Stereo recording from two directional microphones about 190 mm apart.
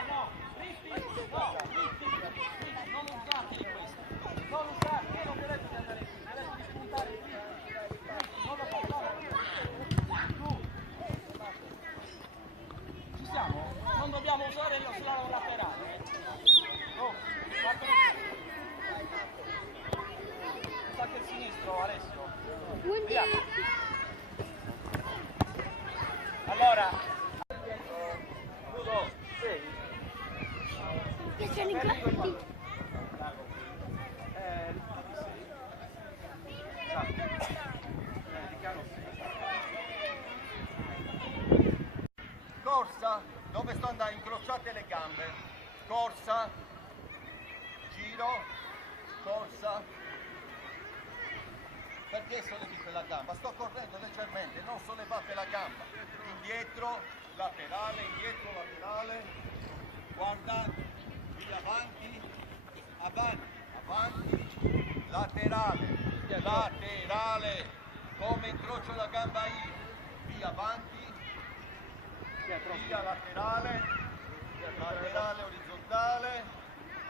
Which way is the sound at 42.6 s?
10° right (ahead or behind).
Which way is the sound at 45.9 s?
Centre (ahead or behind).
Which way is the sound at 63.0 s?
40° left (ahead or behind).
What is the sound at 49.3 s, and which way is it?
Speech, 15° right (ahead or behind).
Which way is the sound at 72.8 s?
10° left (ahead or behind).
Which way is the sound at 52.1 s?
25° right (ahead or behind).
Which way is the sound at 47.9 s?
5° right (ahead or behind).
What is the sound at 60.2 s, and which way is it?
Vehicle, 30° left (ahead or behind).